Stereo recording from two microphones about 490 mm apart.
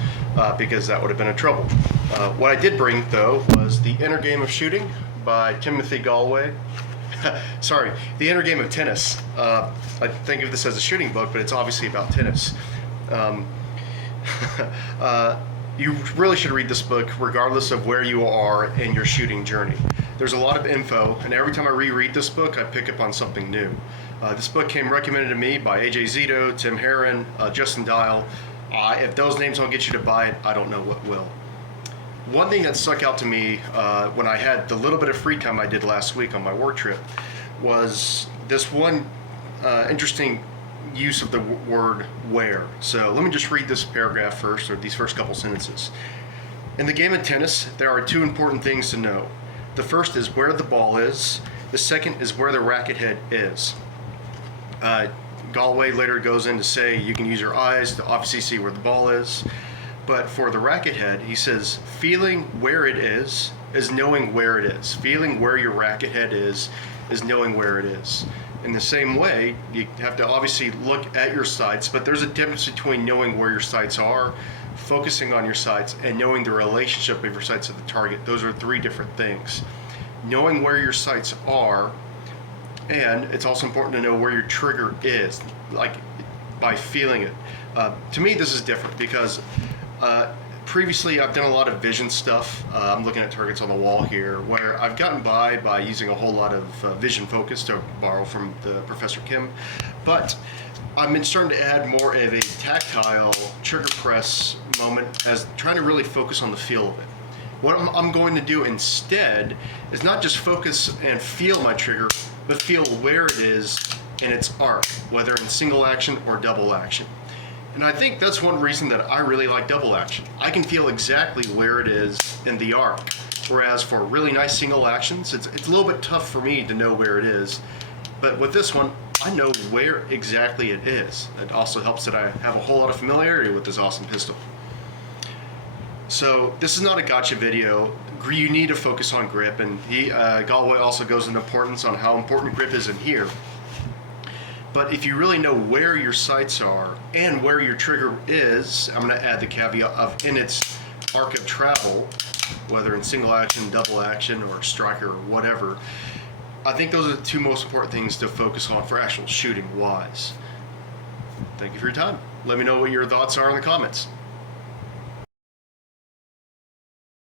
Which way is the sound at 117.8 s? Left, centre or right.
Right.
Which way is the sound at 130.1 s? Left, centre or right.
Right.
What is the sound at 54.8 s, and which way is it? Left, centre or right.
Speech, right.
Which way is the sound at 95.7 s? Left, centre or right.
Right.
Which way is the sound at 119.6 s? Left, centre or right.
Right.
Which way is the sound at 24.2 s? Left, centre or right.
Right.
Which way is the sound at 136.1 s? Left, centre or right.
Right.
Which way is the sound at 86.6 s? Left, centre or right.
Right.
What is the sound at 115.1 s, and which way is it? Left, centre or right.
A man's voice, right.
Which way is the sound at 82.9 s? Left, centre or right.
Right.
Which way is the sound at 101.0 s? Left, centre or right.
Right.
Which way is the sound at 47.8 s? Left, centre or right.
Right.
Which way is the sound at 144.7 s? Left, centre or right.
Right.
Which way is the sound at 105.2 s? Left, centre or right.
Right.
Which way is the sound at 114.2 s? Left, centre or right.
Right.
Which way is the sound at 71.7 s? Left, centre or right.
Right.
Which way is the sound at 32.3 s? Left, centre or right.
Right.